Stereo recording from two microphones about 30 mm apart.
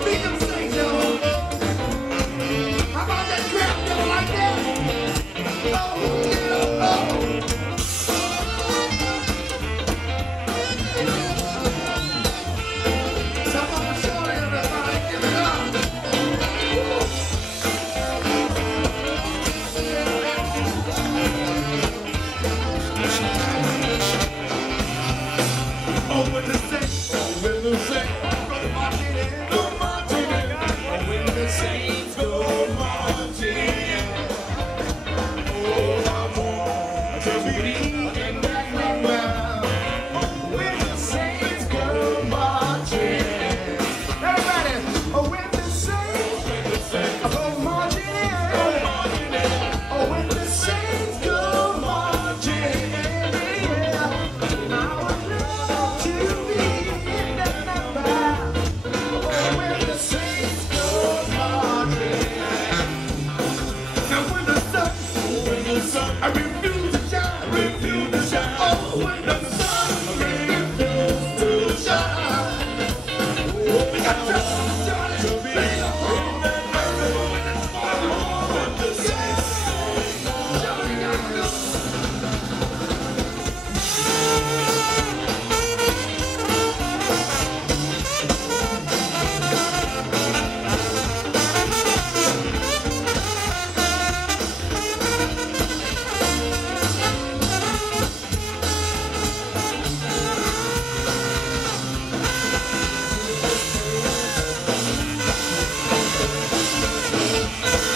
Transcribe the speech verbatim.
Make them say so. How about that trap, y'all like that? Oh, yeah, oh. Come on, show everybody, give it up. Oh, what to say? Oh, what to say? Go marching in. Oh, when the saints go marching in. Oh, I want to be in that number. Oh, when the saints go marching in. Everybody, oh, when the saints go marching in. Oh, when the saints go marching in. I would love to be in that number. Oh, when the saints go marching. Now when the sun, when the sun, I refuse to shine, refuse to shine. Oh, when the sun refuses to shine. Oh, we got to shine to be in that number. When the saints shine out.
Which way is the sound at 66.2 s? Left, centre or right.
Centre.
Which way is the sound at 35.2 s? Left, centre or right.
Centre.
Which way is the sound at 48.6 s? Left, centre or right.
Centre.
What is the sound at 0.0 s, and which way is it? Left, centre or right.
Music, centre.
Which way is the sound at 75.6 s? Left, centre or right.
Centre.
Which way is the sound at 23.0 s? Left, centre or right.
Centre.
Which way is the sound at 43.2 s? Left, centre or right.
Centre.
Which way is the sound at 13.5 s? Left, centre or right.
Centre.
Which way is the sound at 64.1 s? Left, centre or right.
Centre.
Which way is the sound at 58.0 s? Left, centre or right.
Centre.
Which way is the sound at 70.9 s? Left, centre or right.
Centre.